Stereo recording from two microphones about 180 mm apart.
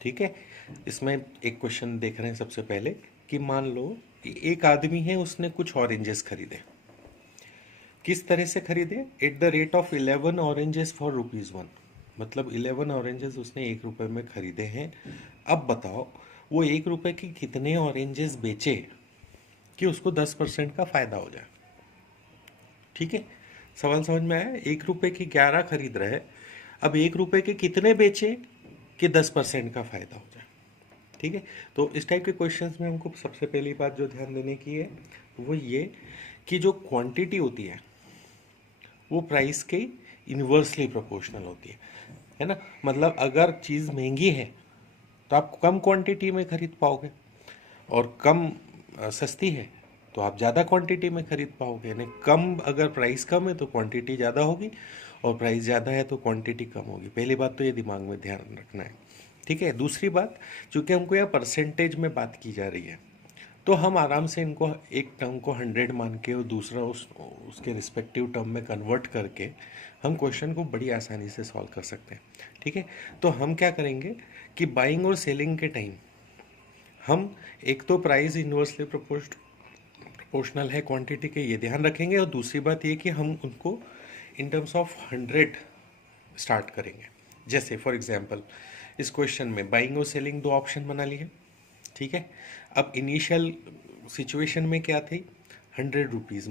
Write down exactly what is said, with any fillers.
ठीक है। इसमें एक क्वेश्चन देख रहे हैं सबसे पहले कि मान लो कि एक आदमी है, उसने कुछ ऑरेंजेस खरीदे। किस तरह से खरीदे? At the rate of eleven oranges for rupees one, मतलब इलेवन ऑरेंजेस उसने एक रुपए में खरीदे हैं। अब बताओ वो एक रुपए की कितने ऑरेंजेस बेचे कि उसको दस परसेंट का फायदा हो जाए। ठीक है, सवाल समझ में आया? एक रुपए की ग्यारह खरीद रहे, अब एक रुपए के कितने बेचे कि दस परसेंट का फायदा हो जाए। ठीक है, तो इस टाइप के क्वेश्चंस में हमको सबसे पहली बात जो ध्यान देने की है वो ये कि जो क्वांटिटी होती है वो प्राइस के इन्वर्सली प्रोपोर्शनल होती है, है ना। मतलब अगर चीज़ महंगी है तो आप कम क्वांटिटी में खरीद पाओगे, और कम सस्ती है तो आप ज़्यादा क्वांटिटी में खरीद पाओगे। यानी कम, अगर प्राइस कम है तो क्वांटिटी ज़्यादा होगी, और प्राइस ज़्यादा है तो क्वांटिटी कम होगी। पहली बात तो ये दिमाग में ध्यान रखना है। ठीक है, दूसरी बात, चूँकि हमको यहाँ परसेंटेज में बात की जा रही है तो हम आराम से इनको एक टर्म को हंड्रेड मान के और दूसरा उस उसके रिस्पेक्टिव टर्म में कन्वर्ट करके हम क्वेश्चन को बड़ी आसानी से सॉल्व कर सकते हैं। ठीक है, तो हम क्या करेंगे कि बाइंग और सेलिंग के टाइम हम एक तो प्राइस इन्वर्सली प्रोपोर्शनल है क्वांटिटी के, ये ध्यान रखेंगे, और दूसरी बात ये कि हम उनको in terms of hundred start करेंगे। जैसे फॉर एग्जांपल इस क्वेश्चन में बाइंग और सेलिंग दो ऑप्शन बना लिए। ठीक है, अब इनिशियल सिचुएशन में क्या थी? Hundred rupees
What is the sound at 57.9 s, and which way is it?
Speech, 45° left (ahead or behind).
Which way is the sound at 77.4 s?
50° left (ahead or behind).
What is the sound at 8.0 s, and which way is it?
A man's voice, 40° left (ahead or behind).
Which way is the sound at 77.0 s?
55° left (ahead or behind).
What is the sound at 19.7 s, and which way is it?
Speech, 45° left (ahead or behind).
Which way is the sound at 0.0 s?
45° left (ahead or behind).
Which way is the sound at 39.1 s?
40° left (ahead or behind).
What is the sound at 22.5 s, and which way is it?
Speech, 45° left (ahead or behind).